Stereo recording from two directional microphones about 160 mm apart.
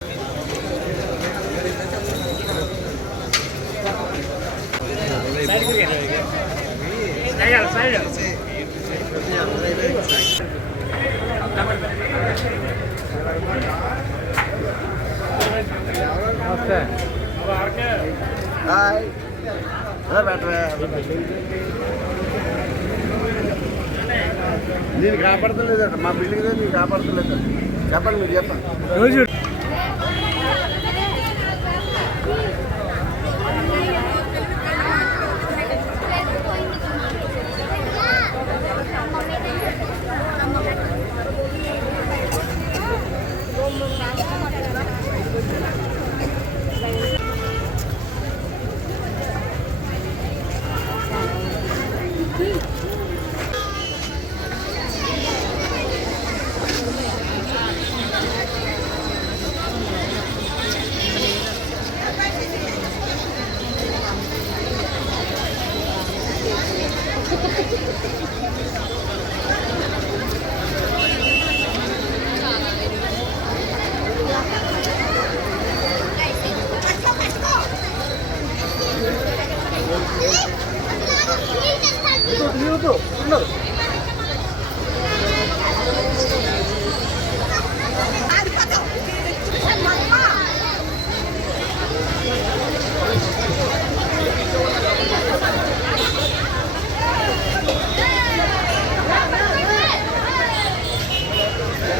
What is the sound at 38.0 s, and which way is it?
Children playing, 20° left (ahead or behind).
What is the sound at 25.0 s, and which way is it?
Speech, 50° left (ahead or behind).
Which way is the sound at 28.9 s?
15° left (ahead or behind).